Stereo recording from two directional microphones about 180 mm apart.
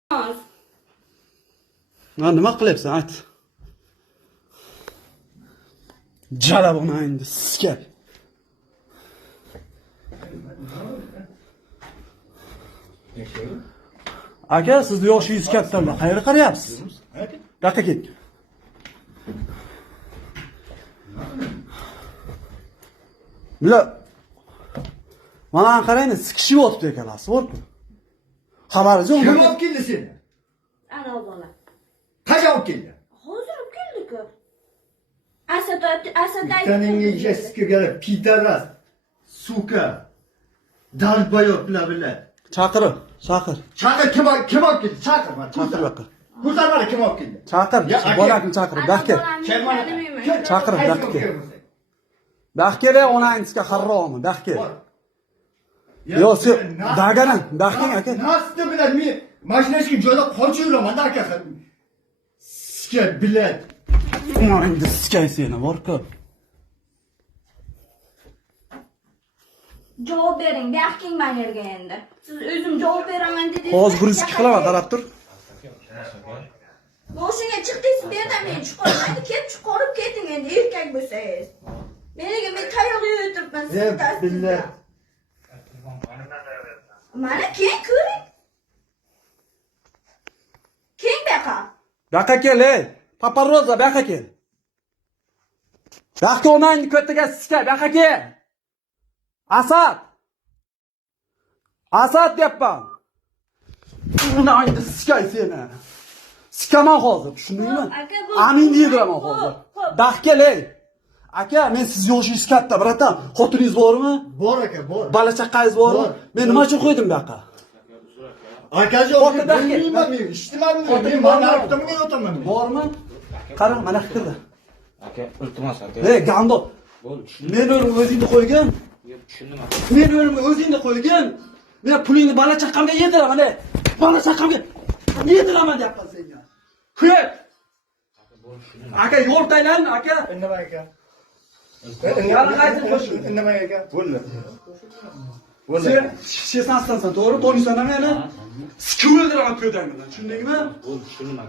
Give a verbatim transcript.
انا nima qilyapsan ayt. Jala buni endi sizga. Aka, sizni yoshingiz kattalar, qayerga qarayapsiz? Aka, yoqqa ket. Bular mana qarayni, sikishib o'tibdi ekanlar, bo'pti. Xabaringiz yo'qmi? Kim olib keldi seni? Ana bola. Qachon olib keldi? Hozir olib keldi-ku. Asad Asad aytdi. Taningga jessiga pidaras, suka. Dalbayoq bilan bilan. Chaqir, chaqir. Chaqir kim kim olib keldi? Chaqir, mana chaqir yoqqa. Ko'rsat mana kim olib keldi? Chaqir, bolani chaqir, daqqa. Chaqir, daqqa. Daqqa onangizga harromi, daqqa. Yo, sen dagaran, daqqa aka. Nasıl bilan men mashinasiga joyda qochib yuraman, aka. Sizga bilan. Onangni sikay seni, bor-ku. Javob bering, daqqing men yerga endi. Siz o'zim javob beraman dedingiz. Hozir bir ikki qilaman, qarab tur. Mashinaga chiqdingiz, bu yerda men chiqolmaydi, ket chiqarib keting endi, erkak bo'lsangiz. Menga men tayoq yeyib siz tasdinda. Mana keyin ko'ring. Keyin baqa. Baqa kel, ey. Paparoza baqa kel. Baqa onangni ko'taga siska, baqa kel. Asad. Asad deyapman. Onangni sikay seni. Sikaman hozir, tushundingmi? Amin deydiman hozir. Baqa kel, ey. Aka, men siz yoshingiz katta, bratan. Xotiningiz bormi? Bor aka, bor. Bola chaqangiz bormi? Men nima uchun qo'ydim bu yoqqa? Akajon, men bilmayman, men ishtimanmi? Men mana o'tamagan o'taman. Bormi? Qarang, mana fikrda. Aka, iltimos aka. Ey, gando. Men o'zingni qo'ygin. Tushundim aka. Men o'zimni o'zingni qo'ygin. Men pulingni bola chaqamga yediraman, ey. Bola chaqamga yediraman deyapman senga. Qo'y. Aka, yo'l taylan, aka. Nima aka? Yana qaytib qo'shing. Nima aka? Bo'ldi. Bo'ldi. Sen shesnastansan, to'g'ri? To'nisan meni? Sikib o'ldiraman ko'dangdan, tushundingmi? Bo'ldi, tushundim.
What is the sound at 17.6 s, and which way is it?
Speech, 25° left (ahead or behind).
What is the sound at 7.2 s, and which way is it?
Speech, 25° left (ahead or behind).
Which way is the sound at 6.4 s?
10° left (ahead or behind).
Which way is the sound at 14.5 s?
30° left (ahead or behind).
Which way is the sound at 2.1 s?
5° left (ahead or behind).